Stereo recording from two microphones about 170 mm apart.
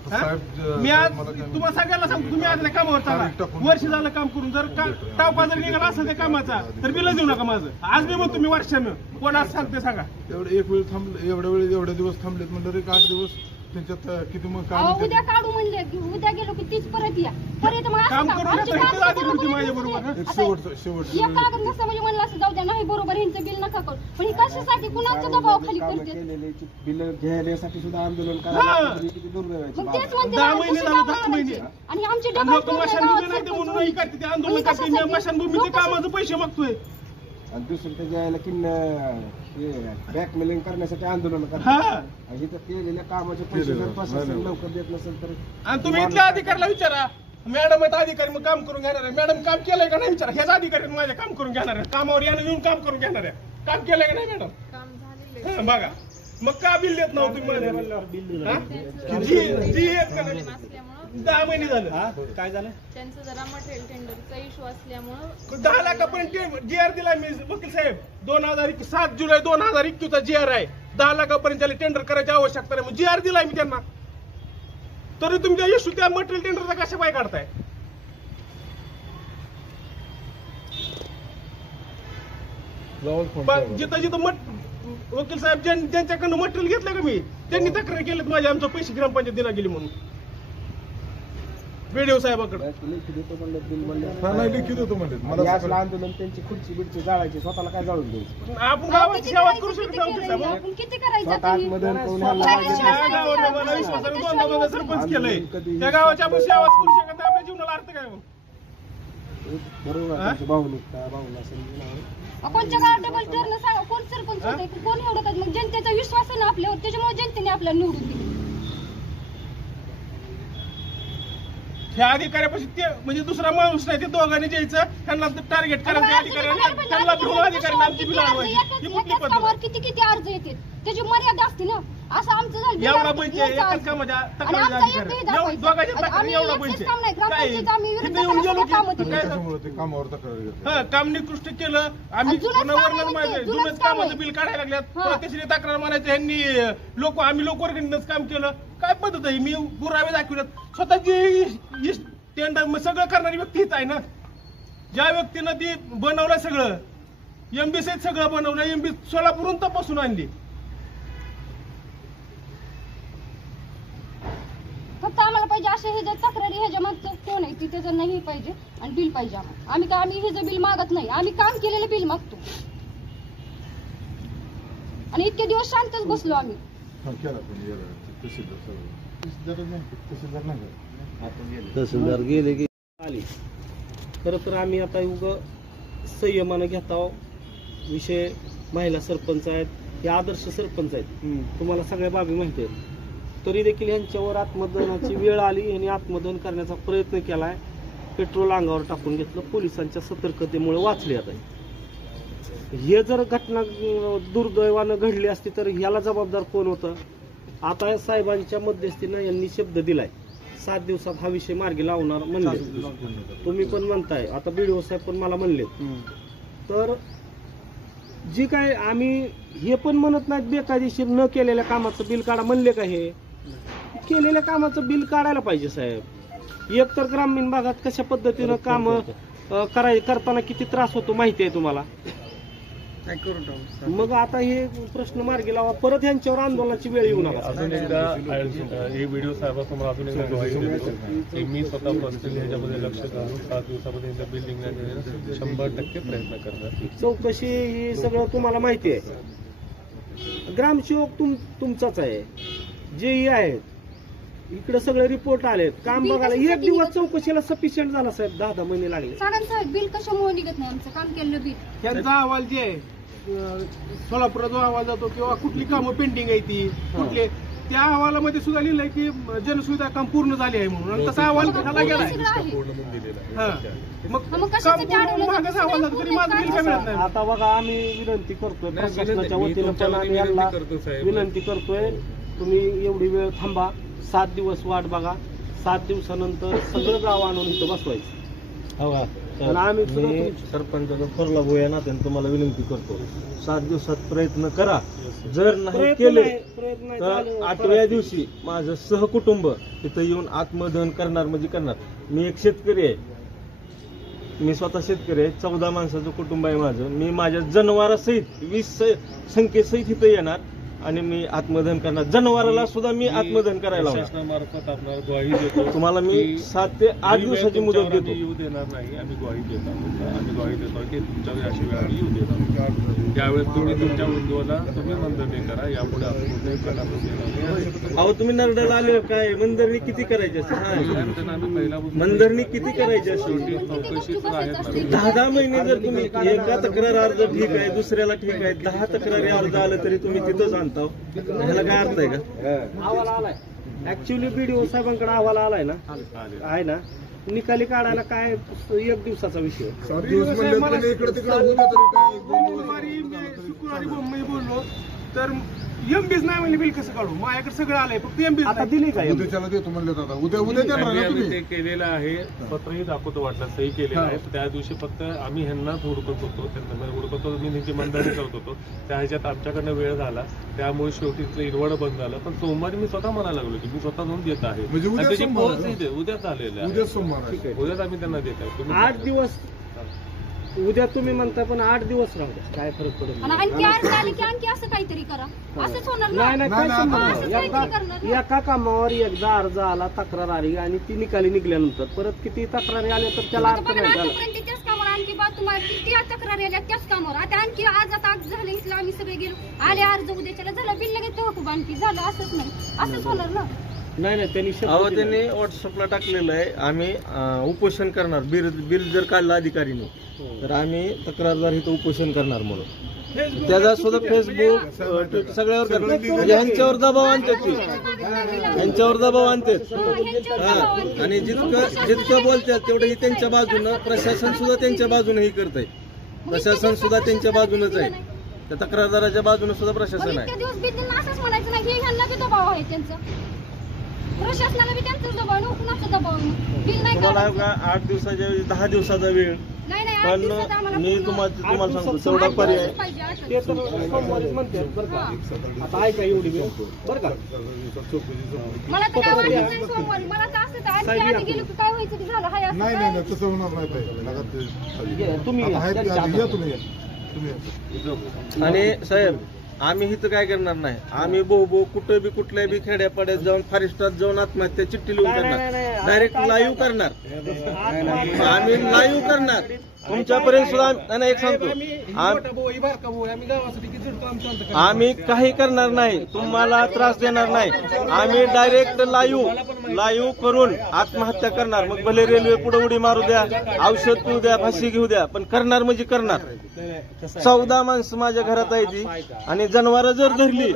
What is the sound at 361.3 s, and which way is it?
Speech, 85° left.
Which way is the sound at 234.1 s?
65° right (ahead or behind).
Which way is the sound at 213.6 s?
60° right (ahead or behind).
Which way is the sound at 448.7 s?
65° right (ahead or behind).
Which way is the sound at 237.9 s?
15° right (ahead or behind).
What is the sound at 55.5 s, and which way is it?
A man's voice, 70° right (ahead or behind).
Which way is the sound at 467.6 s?
50° right (ahead or behind).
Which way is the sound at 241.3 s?
10° right (ahead or behind).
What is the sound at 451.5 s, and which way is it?
A woman's voice, 20° right (ahead or behind).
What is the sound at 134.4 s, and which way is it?
A woman's voice, 25° left (ahead or behind).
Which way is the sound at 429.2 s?
90° left.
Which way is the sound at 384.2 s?
40° left (ahead or behind).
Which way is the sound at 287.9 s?
5° right (ahead or behind).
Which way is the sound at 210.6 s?
60° right (ahead or behind).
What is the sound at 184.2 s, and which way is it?
Speech, 60° right (ahead or behind).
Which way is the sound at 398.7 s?
55° left (ahead or behind).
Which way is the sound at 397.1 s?
60° left (ahead or behind).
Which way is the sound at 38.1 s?
30° right (ahead or behind).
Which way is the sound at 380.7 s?
75° right (ahead or behind).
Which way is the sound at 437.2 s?
90° left.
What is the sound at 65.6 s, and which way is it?
A man's voice, 65° right (ahead or behind).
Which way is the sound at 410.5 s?
50° left (ahead or behind).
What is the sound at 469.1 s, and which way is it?
Speech, 90° left.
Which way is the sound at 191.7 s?
60° right (ahead or behind).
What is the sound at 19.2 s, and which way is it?
A man's voice, 25° left (ahead or behind).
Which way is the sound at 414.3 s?
60° right (ahead or behind).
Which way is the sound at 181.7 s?
40° right (ahead or behind).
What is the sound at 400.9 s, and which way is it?
Speech, 35° left (ahead or behind).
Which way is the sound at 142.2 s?
25° left (ahead or behind).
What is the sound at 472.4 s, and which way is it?
Speech, 65° right (ahead or behind).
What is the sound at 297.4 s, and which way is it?
A man's voice, 25° left (ahead or behind).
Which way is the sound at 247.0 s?
60° right (ahead or behind).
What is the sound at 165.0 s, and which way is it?
Speech, 30° left (ahead or behind).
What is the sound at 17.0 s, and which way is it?
Speech, 40° left (ahead or behind).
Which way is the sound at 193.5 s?
40° right (ahead or behind).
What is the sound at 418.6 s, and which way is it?
Speech, 35° left (ahead or behind).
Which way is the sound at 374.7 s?
65° right (ahead or behind).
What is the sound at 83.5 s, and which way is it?
A man's voice, 10° left (ahead or behind).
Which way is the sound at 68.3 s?
40° right (ahead or behind).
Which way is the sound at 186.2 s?
50° right (ahead or behind).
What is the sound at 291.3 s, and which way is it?
Speech, 60° left (ahead or behind).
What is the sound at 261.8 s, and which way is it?
A woman's voice, 20° left (ahead or behind).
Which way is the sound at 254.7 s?
65° right (ahead or behind).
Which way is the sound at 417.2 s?
50° right (ahead or behind).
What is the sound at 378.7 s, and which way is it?
Speech, 75° right (ahead or behind).